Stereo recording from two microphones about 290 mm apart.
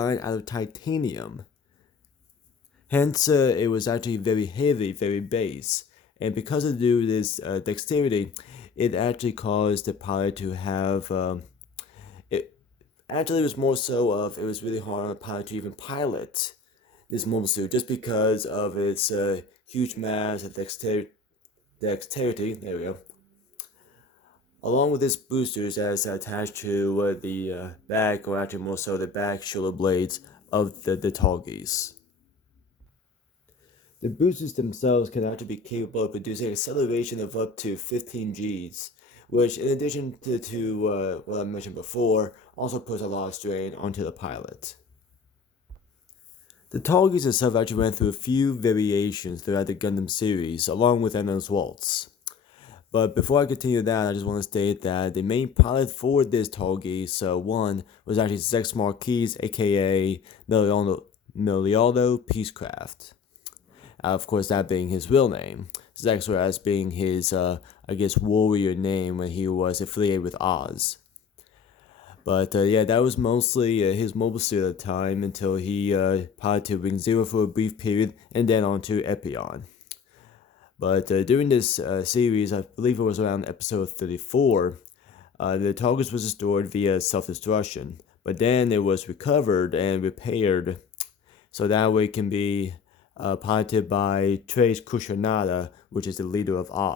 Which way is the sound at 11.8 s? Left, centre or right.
Left.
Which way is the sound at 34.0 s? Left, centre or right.
Left.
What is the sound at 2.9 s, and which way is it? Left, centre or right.
Speech, centre.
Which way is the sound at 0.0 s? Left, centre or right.
Centre.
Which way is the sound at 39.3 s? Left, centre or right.
Left.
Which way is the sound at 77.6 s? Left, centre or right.
Centre.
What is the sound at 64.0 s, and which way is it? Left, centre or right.
Speech, centre.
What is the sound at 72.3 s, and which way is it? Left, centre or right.
Speech, centre.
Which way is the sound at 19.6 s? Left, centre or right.
Left.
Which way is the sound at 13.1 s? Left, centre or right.
Centre.